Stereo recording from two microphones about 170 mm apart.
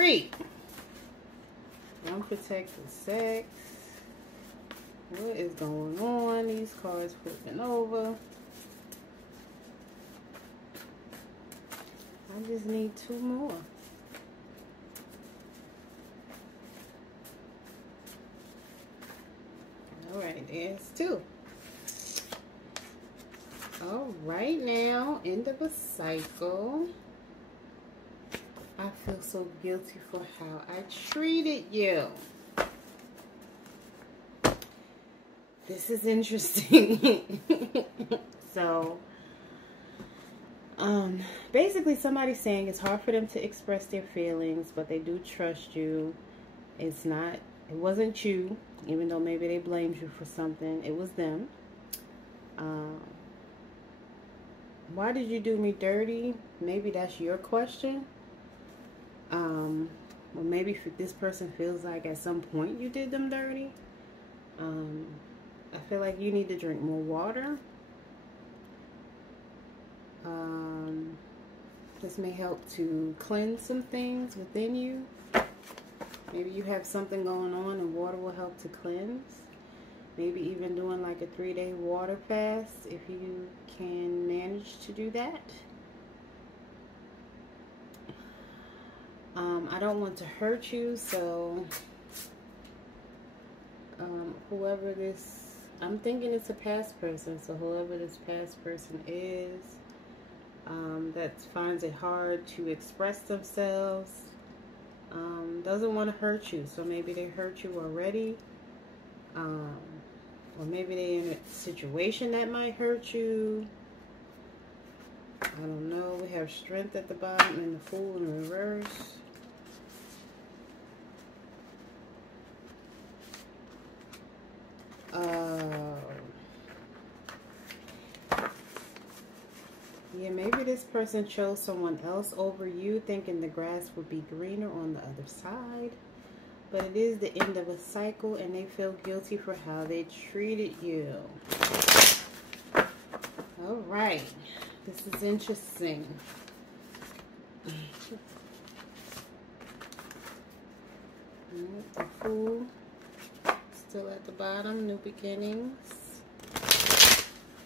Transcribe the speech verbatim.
Three. Unprotected sex. What is going on? These cards flipping over. I just need two more. Alright, there's two. Alright, now, end of a cycle. I feel so guilty for how I treated you. This is interesting. So, um, basically somebody's saying it's hard for them to express their feelings, but they do trust you. It's not, it wasn't you, even though maybe they blamed you for something. It was them. Um, why did you do me dirty? Maybe that's your question. Um, well, maybe if this person feels like at some point you did them dirty. Um, I feel like you need to drink more water. Um, this may help to cleanse some things within you. Maybe you have something going on and water will help to cleanse. Maybe even doing like a three-day water fast if you can manage to do that. Um, I don't want to hurt you, so um, whoever this, I'm thinking it's a past person, so whoever this past person is um, that finds it hard to express themselves, um, doesn't want to hurt you, so maybe they hurt you already, um, or maybe they're in a situation that might hurt you. I don't know. We have Strength at the bottom and the Fool in reverse. Uh, yeah, maybe this person chose someone else over you, thinking the grass would be greener on the other side. But it is the end of a cycle, and they feel guilty for how they treated you. All right. This is interesting. The Fool still at the bottom. New beginnings.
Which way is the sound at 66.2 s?
40° right (ahead or behind).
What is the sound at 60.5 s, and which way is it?
Speech, 40° right (ahead or behind).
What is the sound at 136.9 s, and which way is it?
Speech, 35° right (ahead or behind).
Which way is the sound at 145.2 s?
40° right (ahead or behind).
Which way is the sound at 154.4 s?
35° right (ahead or behind).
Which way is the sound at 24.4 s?
30° right (ahead or behind).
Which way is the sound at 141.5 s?
Centre (ahead or behind).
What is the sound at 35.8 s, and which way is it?
A woman's voice, 40° right (ahead or behind).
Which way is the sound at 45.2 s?
35° right (ahead or behind).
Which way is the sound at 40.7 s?
35° right (ahead or behind).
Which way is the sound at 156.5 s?
Centre (ahead or behind).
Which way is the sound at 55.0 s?
35° right (ahead or behind).